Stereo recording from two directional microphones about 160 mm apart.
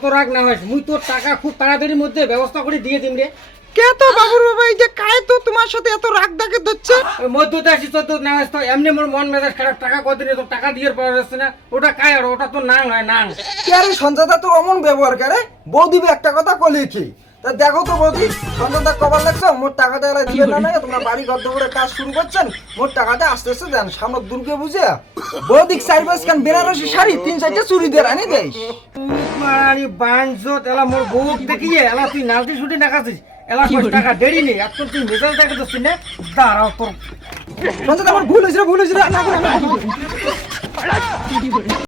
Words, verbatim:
তো রাগ না হয় মুই তোর টাকা খুব তাড়াতাড়ির মধ্যে ব্যবস্থা করে দিয়ে দিম রে। কে তো বাবুর বাবা এই যে কায় তো তোমার সাথে এত রাগ দাগে দিচ্ছে মধ্যতে আসি তো তো না আসতো এমনি মোর মন মেজাজ খারাপ টাকা কতদিন তো টাকা দিয়ে পাওয়া যাচ্ছে না ওটা কায় আর ওটা তো নাং হয় নাং। কে আরে সঞ্জয়দা তো অমন ব্যবহার করে বৌদি একটা কথা কলি কি তা দেখো তো বৌদি সঞ্জয়দা কবার লাগছে মোর টাকাটা এলা দিবে না না তোমরা বাড়ি ঘর করে কাজ শুরু করছেন মোর টাকাটা আস্তে আস্তে দেন সামনে দুর্গে বুঝে বৌদি চার পাঁচ খান বেনারসি শাড়ি তিন চারটা চুরি দিয়ে আনি দেই মারি বাঞ্জত এলা মোর বউ দেখিয়ে এলা তুই নালতি ছুটি নাকাছিস এলা কত টাকা দেরি নেই এখন তুই মেজাল টাকা দিছিস না দাঁড়াও তোর সঞ্জয়দা আমার ভুল হইছে ভুল হইছে না না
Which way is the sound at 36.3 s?
25° left (ahead or behind).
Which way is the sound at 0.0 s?
5° left (ahead or behind).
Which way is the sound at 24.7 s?
15° left (ahead or behind).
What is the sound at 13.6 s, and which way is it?
A woman's voice, centre (ahead or behind).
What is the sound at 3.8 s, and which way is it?
A woman's voice, centre (ahead or behind).